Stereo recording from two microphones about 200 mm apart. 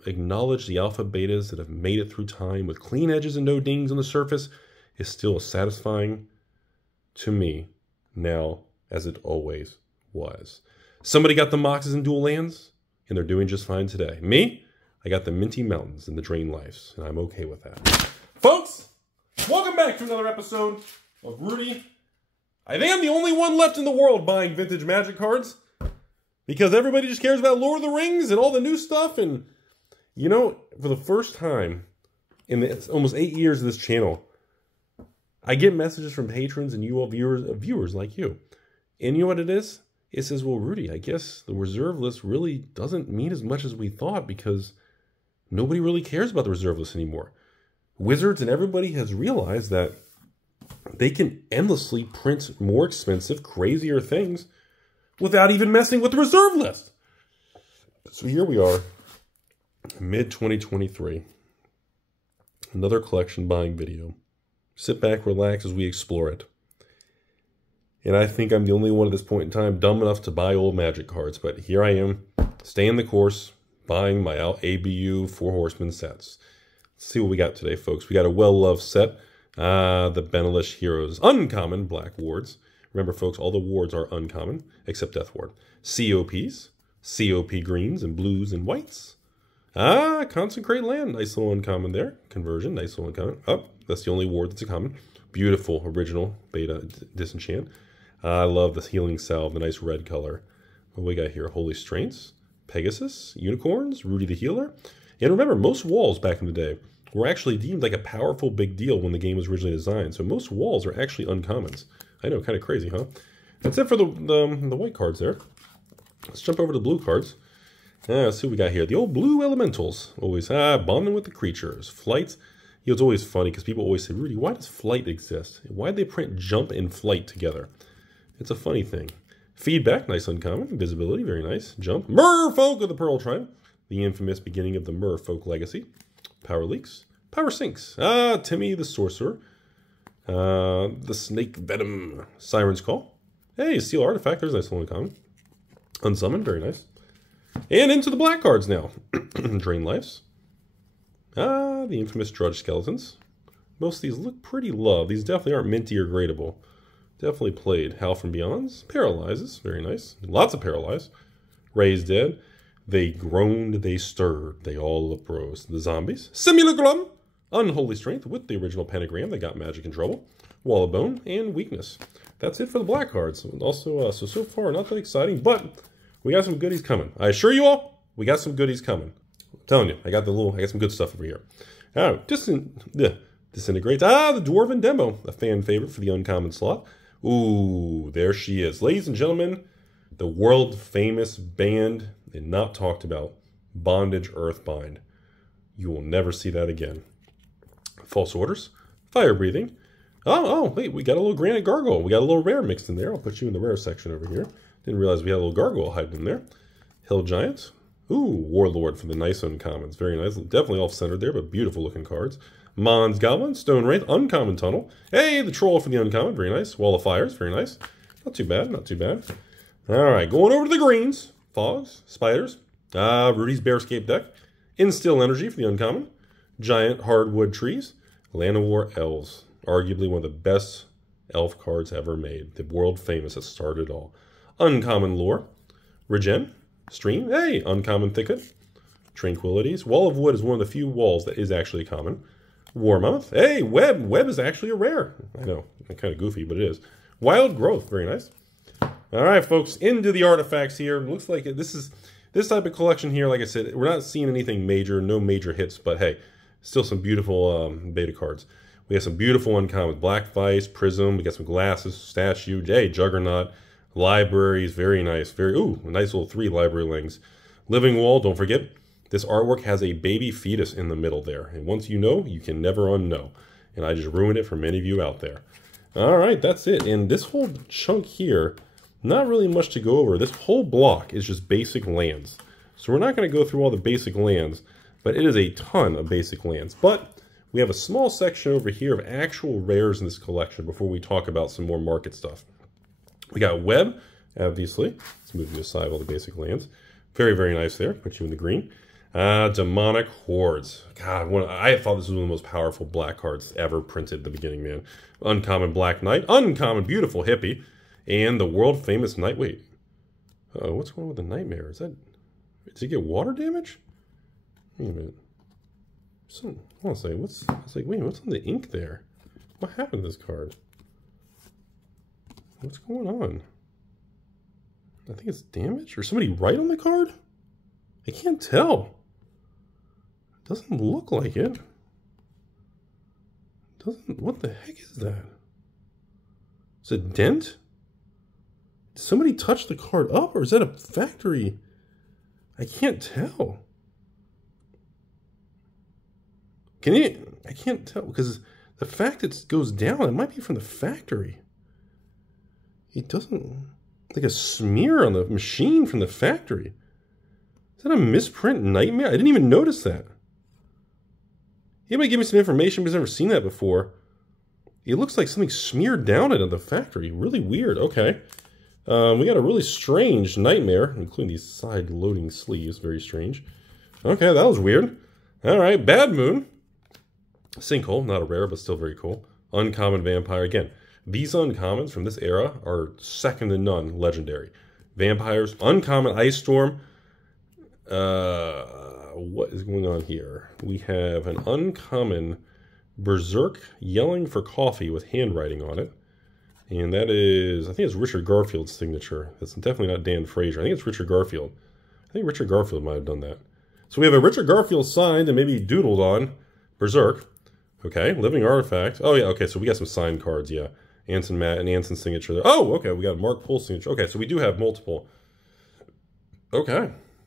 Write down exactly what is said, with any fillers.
acknowledge the alpha betas that have made it through time with clean edges and no dings on the surface is still as satisfying to me now as it always was. Somebody got the Moxes and dual lands, and they're doing just fine today. Me, I got the Minty Mountains and the Drain Lives, and I'm okay with that. Folks, welcome back to another episode of Rudy. I think I'm the only one left in the world buying vintage Magic cards because everybody just cares about Lord of the Rings and all the new stuff. And, you know, for the first time in the, almost eight years of this channel, I get messages from patrons and you all viewers, viewers like you. And you know what it is? It says, well, Rudy, I guess the reserve list really doesn't mean as much as we thought because nobody really cares about the reserve list anymore. Wizards and everybody has realized that they can endlessly print more expensive, crazier things without even messing with the reserve list. So here we are, mid twenty twenty-three. Another collection buying video. Sit back, relax as we explore it. And I think I'm the only one at this point in time dumb enough to buy old Magic cards. But here I am, staying the course, buying my A B U Four Horsemen sets. Let's see what we got today, folks. We got a well-loved set. Uh, the Benalish Heroes Uncommon Black Wards. Remember, folks, all the wards are uncommon, except Death Ward. C O Ps, C O P greens and blues and whites. Ah, Consecrate Land. Nice little uncommon there. Conversion, nice little uncommon. Oh, that's the only ward that's a common. Beautiful original beta disenchant. Uh, I love this Healing Salve, the nice red color. What we got here? Holy Strengths, Pegasus, Unicorns, Rudy the Healer. And remember, most walls back in the day were actually deemed like a powerful big deal when the game was originally designed. So most walls are actually uncommons. I know, kind of crazy, huh? That's it for the, the, the white cards there. Let's jump over to the blue cards. Ah, let's see what we got here. The old blue elementals. Always, ah, bonding with the creatures. Flight. You know, it's always funny because people always say, Rudy, why does flight exist? Why did they print jump and flight together? It's a funny thing. Feedback, nice uncommon. Visibility, very nice. Jump. Merfolk of the Pearl Tribe. The infamous beginning of the Merfolk legacy. Power Leaks. Power Sinks. Ah, Timmy the Sorcerer. Uh, the Snake Venom. Siren's Call. Hey, Steel Artifact. There's a nice little uncommon. Unsummoned. Very nice. And into the black cards now. Drain Lives. Ah, the infamous Drudge Skeletons. Most of these look pretty low. These definitely aren't minty or gradable. Definitely played. Howl from Beyonds. Paralyzes. Very nice. Lots of Paralyze. Raised Dead. They groaned, they stirred, they all uprose. The Zombies. Simulacrum. Unholy Strength with the original Pentagram that got Magic in trouble. Wall of Bone and Weakness. That's it for the black cards. Also, uh, so, so far, not that exciting, but we got some goodies coming. I assure you all, we got some goodies coming. I'm telling you, I got the little, I got some good stuff over here. All right, Disin yeah, Disintegrates. Ah, the Dwarven Demo, a fan favorite for the uncommon slot. Ooh, there she is. Ladies and gentlemen, the world-famous banned and not talked about Bondage Earthbind. You will never see that again. False Orders. Fire Breathing. Oh, oh, wait, we got a little Granite Gargoyle. We got a little rare mixed in there. I'll put you in the rare section over here. Didn't realize we had a little Gargoyle hiding in there. Hill Giant. Ooh, Warlord for the nice uncommons. Very nice. Definitely off-centered there, but beautiful looking cards. Mons Goblin. Stone Wraith. Uncommon Tunnel. Hey, the Troll for the uncommon. Very nice. Wall of Fires. Very nice. Not too bad. Not too bad. All right, going over to the greens. Fogs. Spiders. Ah, Rudy's Bearscape deck. Instill Energy for the uncommon. Giant hardwood trees, Llanowar Elves, arguably one of the best elf cards ever made. The world famous that started all. Uncommon Lore, Regen, Stream, hey, Uncommon Thicket, Tranquilities. Wall of Wood is one of the few walls that is actually common. Warmouth, hey, Web, Web is actually a rare. I know, kind of goofy, but it is. Wild Growth, very nice. All right, folks, into the artifacts here. Looks like this is this type of collection here. Like I said, we're not seeing anything major, no major hits, but hey, still some beautiful um, beta cards. We have some beautiful uncommons. Black Vice, Prism. We got some Glasses, Statue. Hey, Juggernaut. Libraries, very nice. Very ooh, a nice little three library links. Living Wall, don't forget, this artwork has a baby fetus in the middle there. And once you know, you can never unknow. And I just ruined it for many of you out there. All right, that's it. And this whole chunk here, not really much to go over. This whole block is just basic lands. So we're not going to go through all the basic lands, but it is a ton of basic lands. But we have a small section over here of actual rares in this collection before we talk about some more market stuff. We got Web, obviously. Let's move you aside all the basic lands. Very, very nice there. Put you in the green. Uh, Demonic Hordes. God, one, I thought this was one of the most powerful black cards ever printed at the beginning, man. Uncommon Black Knight. Uncommon Beautiful Hippie. And the world famous Night. Wait. Uh-oh, what's going on with the Nightmare? Is that... Did he get water damage? Wait a minute. Some, I want to say, what's... I was like, wait, what's on the ink there? What happened to this card? What's going on? I think it's damage? Or somebody write on the card? I can't tell. It doesn't look like it. it doesn't. What the heck is that? Is it a dent? Did somebody touch the card up? Or is that a factory? I can't tell. Can you? I can't tell because the fact it goes down, it might be from the factory. It doesn't, like a smear on the machine from the factory. Is that a misprint Nightmare? I didn't even notice that. Anybody give me some information? I've never seen that before. It looks like something smeared down it on the factory. Really weird. Okay. Um, we got a really strange Nightmare, including these side loading sleeves. Very strange. Okay, that was weird. All right, Bad Moon. Sinkhole, not a rare, but still very cool. Uncommon Vampire. Again, these uncommons from this era are second to none legendary. Vampires, uncommon Ice Storm. Uh, what is going on here? We have an uncommon Berserk Yelling for Coffee with handwriting on it. And that is, I think it's Richard Garfield's signature. That's definitely not Dan Fraser. I think it's Richard Garfield. I think Richard Garfield might have done that. So we have a Richard Garfield signed and maybe doodled on Berserk. Okay, Living Artifact. Oh yeah, okay, so we got some signed cards, yeah. Anson Matt and Anson's signature there. Oh, okay, we got Mark Pohl's signature. Okay, so we do have multiple. Okay.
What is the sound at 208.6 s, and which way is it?
Speech, centre (ahead or behind).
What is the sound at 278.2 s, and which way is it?
Speech, 25° left (ahead or behind).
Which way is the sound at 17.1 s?
15° left (ahead or behind).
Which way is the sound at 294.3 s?
15° right (ahead or behind).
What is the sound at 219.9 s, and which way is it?
Speech, 5° left (ahead or behind).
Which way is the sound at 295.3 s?
20° left (ahead or behind).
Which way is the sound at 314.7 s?
25° left (ahead or behind).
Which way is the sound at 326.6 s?
35° left (ahead or behind).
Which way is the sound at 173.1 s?
15° left (ahead or behind).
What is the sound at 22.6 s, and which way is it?
A man's voice, centre (ahead or behind).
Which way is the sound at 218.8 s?
20° left (ahead or behind).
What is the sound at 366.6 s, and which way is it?
Speech, 20° left (ahead or behind).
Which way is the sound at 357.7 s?
5° left (ahead or behind).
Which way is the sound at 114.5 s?
20° left (ahead or behind).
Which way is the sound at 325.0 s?
5° left (ahead or behind).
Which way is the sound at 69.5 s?
10° right (ahead or behind).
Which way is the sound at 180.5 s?
Centre (ahead or behind).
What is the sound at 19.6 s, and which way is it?
Speech, 10° right (ahead or behind).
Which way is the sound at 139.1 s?
Centre (ahead or behind).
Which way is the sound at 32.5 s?
20° left (ahead or behind).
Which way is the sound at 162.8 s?
Centre (ahead or behind).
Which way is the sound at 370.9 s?
30° left (ahead or behind).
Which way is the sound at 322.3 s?
15° left (ahead or behind).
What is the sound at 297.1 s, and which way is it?
Speech, centre (ahead or behind).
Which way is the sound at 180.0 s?
20° left (ahead or behind).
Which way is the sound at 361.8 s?
Centre (ahead or behind).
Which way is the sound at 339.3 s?
25° left (ahead or behind).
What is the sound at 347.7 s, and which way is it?
Speech, centre (ahead or behind).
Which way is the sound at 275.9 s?
20° left (ahead or behind).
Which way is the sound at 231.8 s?
Centre (ahead or behind).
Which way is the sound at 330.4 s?
Centre (ahead or behind).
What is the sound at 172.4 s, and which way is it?
Speech, 10° right (ahead or behind).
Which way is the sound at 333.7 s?
5° left (ahead or behind).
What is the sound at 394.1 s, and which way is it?
Speech, centre (ahead or behind).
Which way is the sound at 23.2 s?
Centre (ahead or behind).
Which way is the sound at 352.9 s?
30° left (ahead or behind).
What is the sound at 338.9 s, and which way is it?
A woman's voice, 10° left (ahead or behind).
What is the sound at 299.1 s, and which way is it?
Speech, centre (ahead or behind).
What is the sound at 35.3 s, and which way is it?
Speech, 5° left (ahead or behind).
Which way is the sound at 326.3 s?
25° left (ahead or behind).